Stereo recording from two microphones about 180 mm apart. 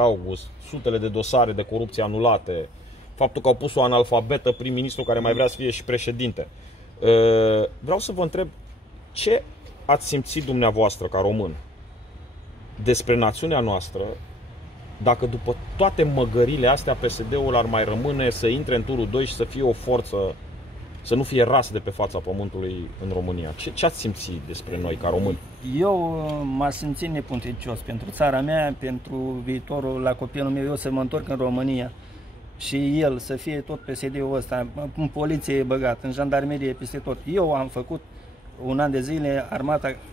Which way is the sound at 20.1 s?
35° left (ahead or behind).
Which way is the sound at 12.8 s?
35° left (ahead or behind).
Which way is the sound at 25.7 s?
10° right (ahead or behind).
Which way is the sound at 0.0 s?
35° left (ahead or behind).